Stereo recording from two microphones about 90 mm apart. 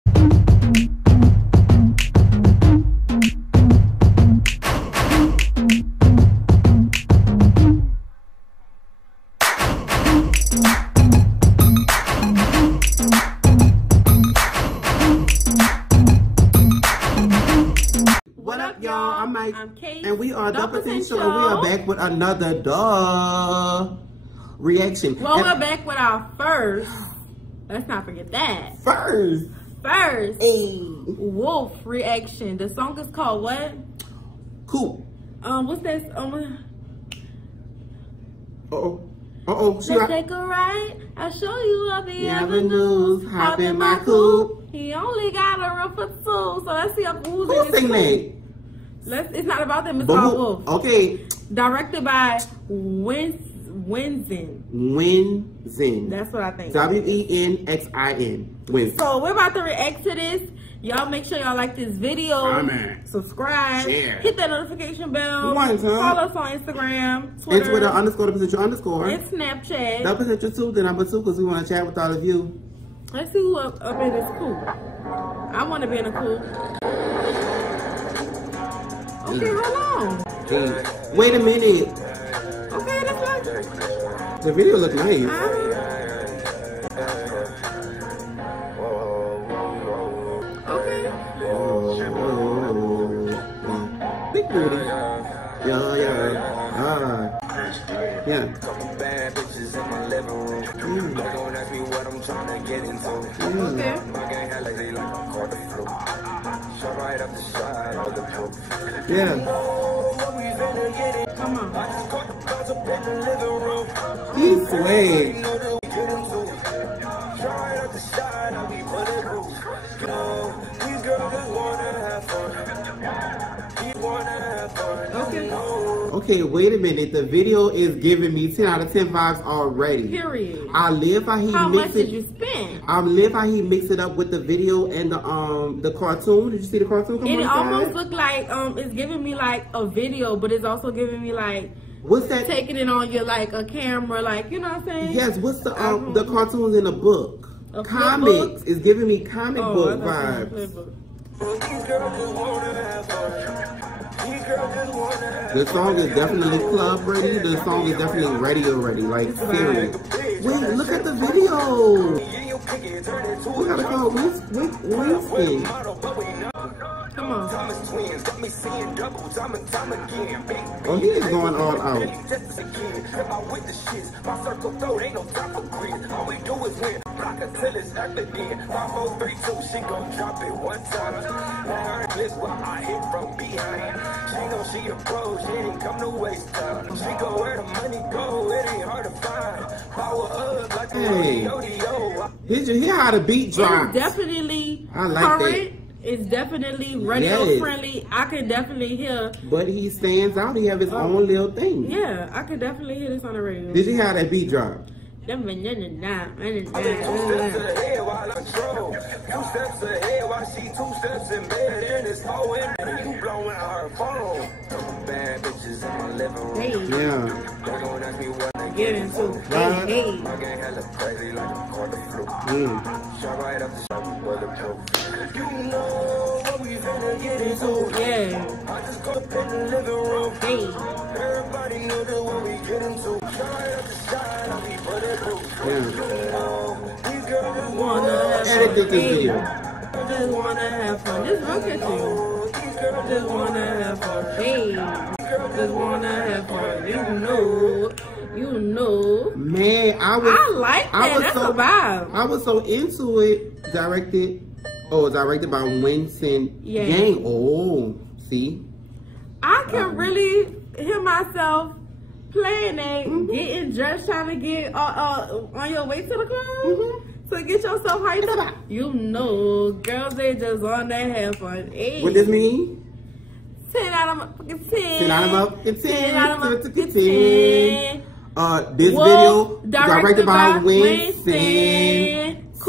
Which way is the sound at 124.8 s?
20° left (ahead or behind).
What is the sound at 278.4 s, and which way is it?
Speech, 35° right (ahead or behind).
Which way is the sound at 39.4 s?
35° right (ahead or behind).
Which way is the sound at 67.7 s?
35° right (ahead or behind).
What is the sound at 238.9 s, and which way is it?
Music, 20° left (ahead or behind).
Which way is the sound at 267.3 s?
25° left (ahead or behind).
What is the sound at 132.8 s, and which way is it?
Speech, 40° right (ahead or behind).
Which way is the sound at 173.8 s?
15° left (ahead or behind).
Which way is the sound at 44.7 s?
15° left (ahead or behind).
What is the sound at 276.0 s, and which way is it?
A woman's voice, 20° left (ahead or behind).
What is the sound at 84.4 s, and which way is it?
Speech, 35° right (ahead or behind).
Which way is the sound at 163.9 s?
35° right (ahead or behind).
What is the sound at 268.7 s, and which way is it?
A woman's voice, 15° left (ahead or behind).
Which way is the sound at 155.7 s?
40° right (ahead or behind).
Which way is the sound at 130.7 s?
40° right (ahead or behind).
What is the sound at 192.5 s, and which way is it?
A woman's voice, 45° right (ahead or behind).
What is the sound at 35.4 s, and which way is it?
A woman's voice, 15° left (ahead or behind).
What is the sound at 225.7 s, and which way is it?
Music, 20° left (ahead or behind).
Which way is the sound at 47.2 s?
20° left (ahead or behind).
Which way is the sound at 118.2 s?
20° left (ahead or behind).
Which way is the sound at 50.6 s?
40° right (ahead or behind).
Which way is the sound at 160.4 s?
35° right (ahead or behind).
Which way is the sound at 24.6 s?
40° right (ahead or behind).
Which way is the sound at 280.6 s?
50° right (ahead or behind).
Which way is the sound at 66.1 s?
20° left (ahead or behind).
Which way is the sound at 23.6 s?
45° right (ahead or behind).